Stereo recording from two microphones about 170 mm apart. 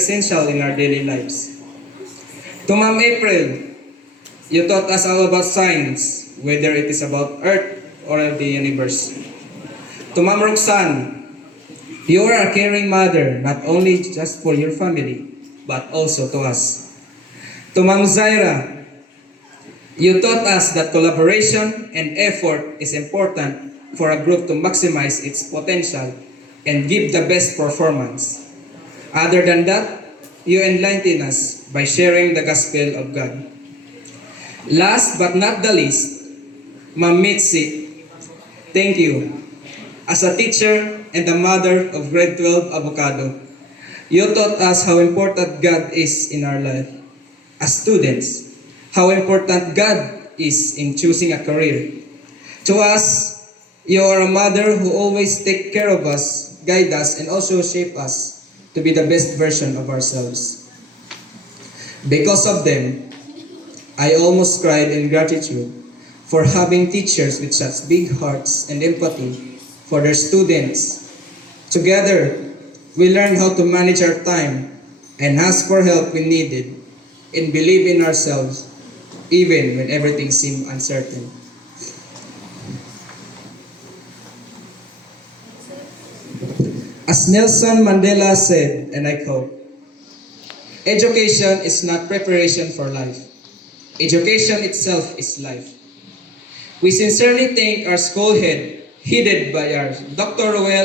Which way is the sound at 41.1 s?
85° right.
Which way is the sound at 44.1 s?
90° right.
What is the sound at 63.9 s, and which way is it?
Speech, 70° right (ahead or behind).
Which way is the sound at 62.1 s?
70° right (ahead or behind).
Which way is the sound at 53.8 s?
85° right.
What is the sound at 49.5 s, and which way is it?
A man's voice, 90° right.